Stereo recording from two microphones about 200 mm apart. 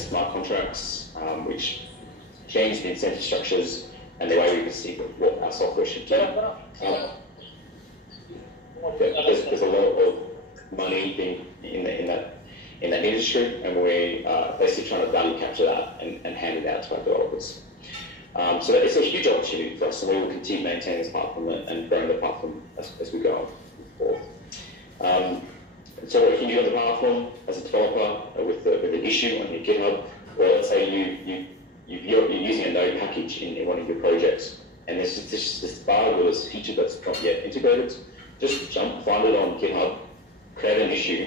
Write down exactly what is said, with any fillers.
smart contracts, um, which change the incentive structures and the way we perceive what our software should do. Um, there's, there's a lot of money being in, the, in that in that industry, and we're uh, basically trying to value capture that and, and hand it out to our developers. Um, so it's a huge opportunity for us, and we will continue maintaining this platform and growing the platform as, as we go forward. Um, so what you can do on the platform as a developer uh, with, the, with an issue on your GitHub, or let's say you, you, you're, you're using a node package in, in one of your projects, and there's just this bug or this feature that's not yet integrated, just jump, find it on GitHub, create an issue,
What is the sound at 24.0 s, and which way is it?
Bird, 55° left (ahead or behind).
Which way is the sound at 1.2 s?
55° left (ahead or behind).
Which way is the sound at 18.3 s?
50° left (ahead or behind).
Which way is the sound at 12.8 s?
50° left (ahead or behind).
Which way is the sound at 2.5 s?
50° left (ahead or behind).